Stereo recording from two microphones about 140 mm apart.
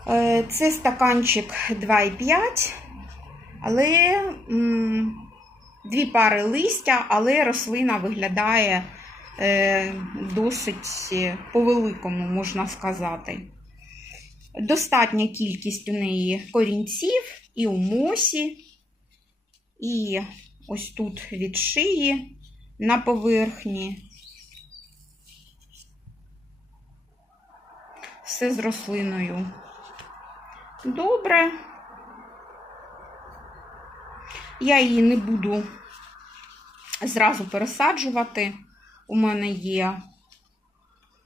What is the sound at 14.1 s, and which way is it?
A woman's voice, 20° right (ahead or behind).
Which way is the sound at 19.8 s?
20° left (ahead or behind).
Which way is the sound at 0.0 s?
20° right (ahead or behind).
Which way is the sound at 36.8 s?
10° right (ahead or behind).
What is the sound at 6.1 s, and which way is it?
Speech, 15° right (ahead or behind).